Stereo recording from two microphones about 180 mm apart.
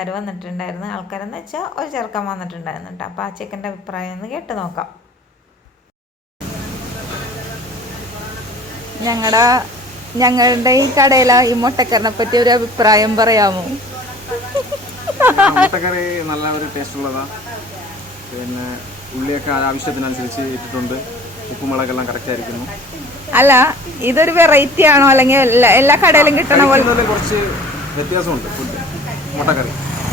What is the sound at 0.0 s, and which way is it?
A woman's voice, centre (ahead or behind).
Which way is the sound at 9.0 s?
20° right (ahead or behind).